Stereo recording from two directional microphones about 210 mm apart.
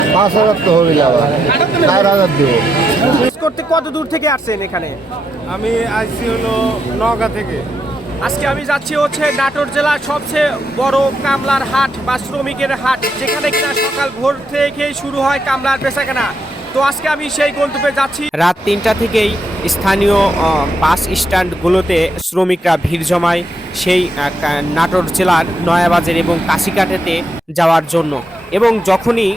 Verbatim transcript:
পাঁচ হাজার তো হবে চার হাজার দেবো। করতে কত দূর থেকে আসছেন এখানে? আমি আসছি হলো নওগাঁ থেকে। আজকে আমি যাচ্ছি হচ্ছে নাটোর জেলার সবচেয়ে বড় কামলার হাট বা শ্রমিকের হাট, যেখানে কিনা সকাল ভোর থেকেই শুরু হয় কামলার বেচাকেনা। তো আজকে আমি সেই গন্তব্যে যাচ্ছি। রাত তিনটা থেকেই স্থানীয় বাস স্ট্যান্ডগুলোতে শ্রমিকরা ভিড় জমায় সেই নাটোর জেলার নয়াবাজার এবং কাশিকাটাতে যাওয়ার জন্য, এবং যখনই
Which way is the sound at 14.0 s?
Centre (ahead or behind).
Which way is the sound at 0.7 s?
20° right (ahead or behind).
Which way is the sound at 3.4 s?
20° left (ahead or behind).